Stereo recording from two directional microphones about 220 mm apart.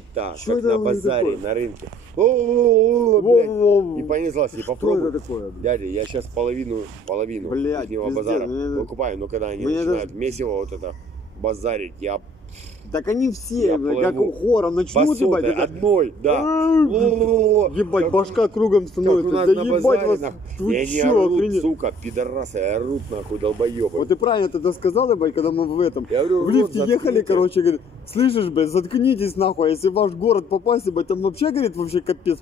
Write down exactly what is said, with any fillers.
Так, что как на базаре, на рынке. О-о-о, блядь. И понеслась, и попробуй. Что это такое, блядь? Дядя, я сейчас половину, половину блядь, базара выкупаю, но когда они начинают даже... месиво вот это базарить, я... Так они все, блядь, как у хора начнут, ебать, это... одной, да. Ебать, как башка кругом становится, да ебать базаре, вас, и они орут, охренеть. Сука, пидорасы, орут, нахуй, долбоёбы. Вот ты правильно тогда сказал, ебать, когда мы в этом, я говорю, в лифте вот, ехали, короче, говорит, слышишь, блядь, заткнитесь, нахуй, если в ваш город попасть, ебать, там вообще, говорит, вообще капец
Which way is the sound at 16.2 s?
35° right (ahead or behind).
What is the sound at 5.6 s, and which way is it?
Speech, 35° right (ahead or behind).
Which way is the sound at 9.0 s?
35° right (ahead or behind).